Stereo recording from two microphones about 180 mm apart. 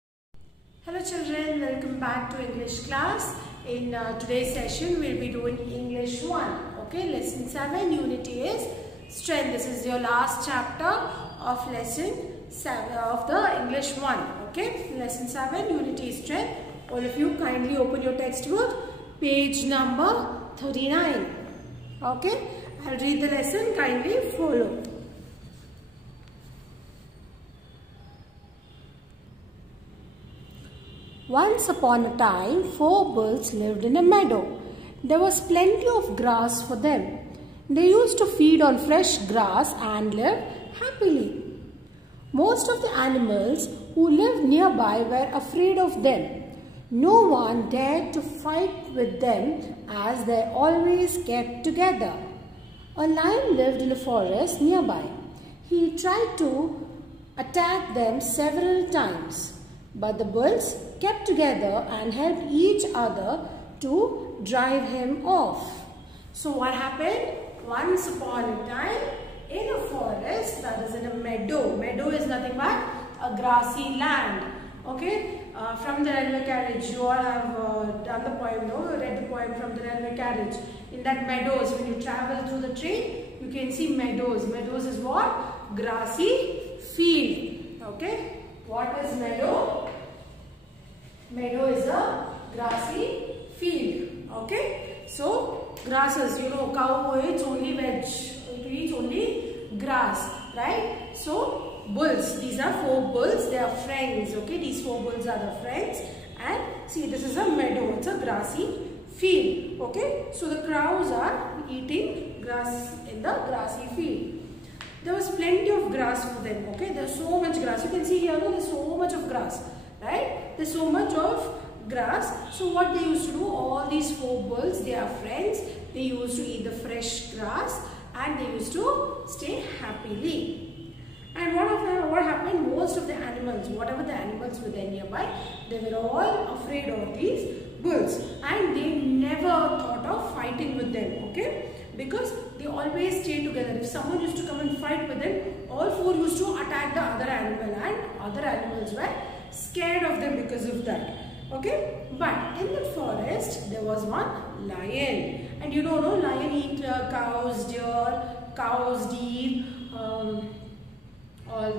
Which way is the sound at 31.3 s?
25° right (ahead or behind).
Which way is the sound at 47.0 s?
20° right (ahead or behind).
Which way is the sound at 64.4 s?
20° right (ahead or behind).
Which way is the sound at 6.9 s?
Centre (ahead or behind).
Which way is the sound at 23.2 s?
10° right (ahead or behind).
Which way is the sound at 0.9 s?
Centre (ahead or behind).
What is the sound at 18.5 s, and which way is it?
A woman's voice, 25° right (ahead or behind).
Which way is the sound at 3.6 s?
5° left (ahead or behind).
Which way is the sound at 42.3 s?
20° right (ahead or behind).